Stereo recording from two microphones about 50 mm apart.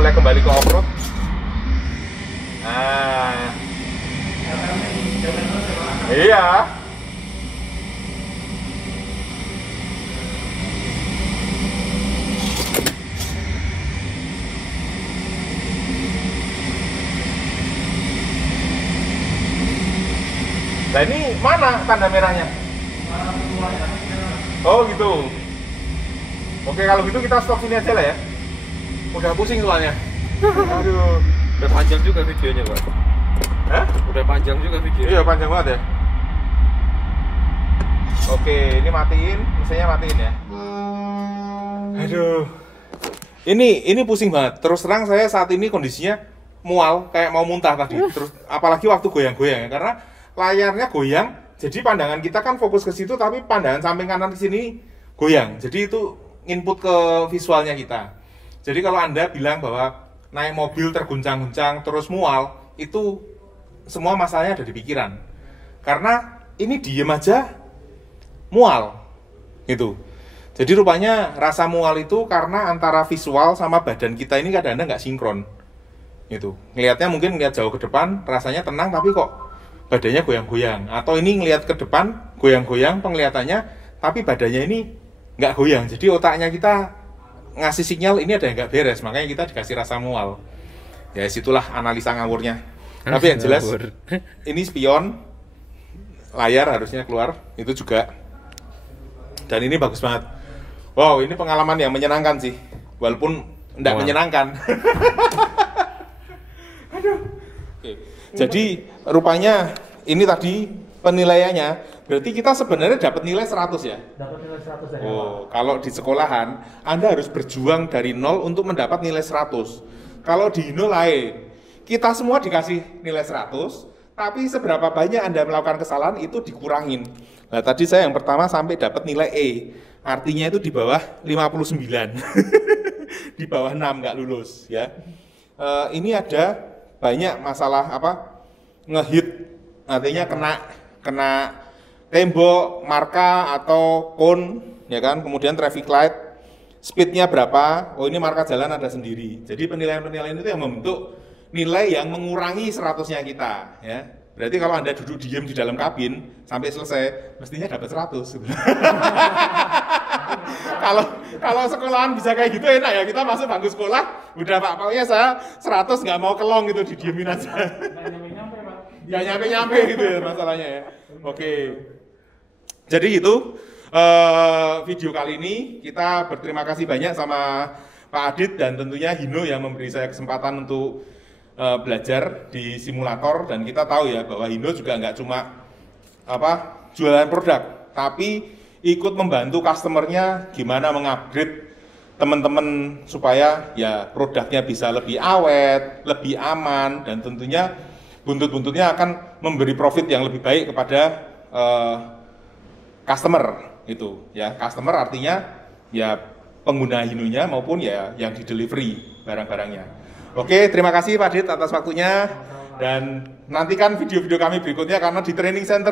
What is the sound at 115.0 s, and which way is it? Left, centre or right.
A man's voice, centre.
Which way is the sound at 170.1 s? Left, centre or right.
Right.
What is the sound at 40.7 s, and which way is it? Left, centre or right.
Music, centre.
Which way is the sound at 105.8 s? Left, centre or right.
Centre.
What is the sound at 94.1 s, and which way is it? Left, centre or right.
Speech, centre.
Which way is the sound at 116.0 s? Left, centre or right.
Centre.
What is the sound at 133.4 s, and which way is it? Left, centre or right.
Mantra, centre.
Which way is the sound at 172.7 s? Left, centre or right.
Centre.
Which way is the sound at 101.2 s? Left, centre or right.
Left.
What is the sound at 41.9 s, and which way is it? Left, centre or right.
Speech, left.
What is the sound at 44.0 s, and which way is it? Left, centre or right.
Speech, centre.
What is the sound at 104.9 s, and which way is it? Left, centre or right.
Speech, centre.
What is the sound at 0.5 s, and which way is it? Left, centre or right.
Speech, left.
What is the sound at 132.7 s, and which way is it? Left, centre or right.
Chuckle, centre.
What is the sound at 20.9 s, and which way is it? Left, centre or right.
Speech, left.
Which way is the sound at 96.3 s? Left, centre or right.
Centre.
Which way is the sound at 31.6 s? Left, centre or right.
Right.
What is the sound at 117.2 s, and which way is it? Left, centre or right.
A man's voice, centre.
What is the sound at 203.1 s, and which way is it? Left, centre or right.
A man's voice, centre.